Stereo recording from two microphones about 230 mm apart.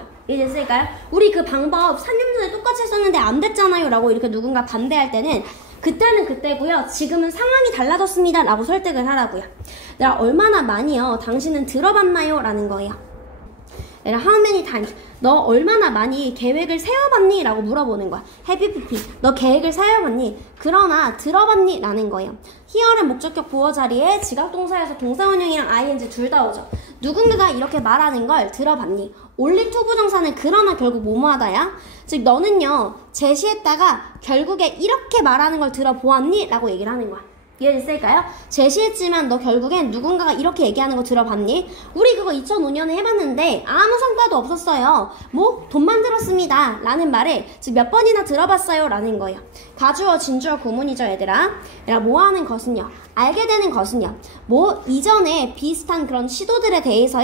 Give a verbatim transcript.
이제 됐을까요? 우리 그 방법 삼 년 전에 똑같이 했었는데 안 됐잖아요 라고 이렇게 누군가 반대할 때는 그때는 그때고요. 지금은 상황이 달라졌습니다 라고 설득을 하라고요. 내가 얼마나 많이요 당신은 들어봤나요? 라는 거예요. 내가 how many times 너 얼마나 많이 계획을 세워봤니? 라고 물어보는 거야. Have you prepared? 너 계획을 세워봤니? 그러나 들어봤니? 라는 거예요. here는 목적격 보어 자리에 지각동사에서 동사원형이랑 아이엔지 둘 다 오죠. 누군가가 이렇게 말하는 걸 들어봤니? only to 부정사는 그러나 결국 뭐뭐하다야? 즉 너는요 제시했다가 결국에 이렇게 말하는 걸 들어보았니? 라고 얘기를 하는 거야. 이해됐을까요? 제시했지만 너 결국엔 누군가가 이렇게 얘기하는 거 들어봤니? 우리 그거 이천오 년에 해봤는데 아무 성과도 없었어요. 뭐? 돈만 들었습니다 라는 말을 즉 몇 번이나 들어봤어요 라는 거예요. 가주어 진주어 구문이죠 얘들아. 얘들아 뭐 하는 것은요? 알게 되는 것은요? 뭐 이전에 비슷한 그런 시도들에 대해서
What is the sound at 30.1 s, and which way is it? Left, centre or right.
A child's voice, right.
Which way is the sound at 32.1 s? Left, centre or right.
Right.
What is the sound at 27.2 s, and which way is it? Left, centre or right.
A child's voice, right.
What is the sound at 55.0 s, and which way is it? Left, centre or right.
A woman's voice, right.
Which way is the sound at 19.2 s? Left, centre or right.
Right.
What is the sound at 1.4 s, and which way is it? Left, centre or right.
A woman's voice, right.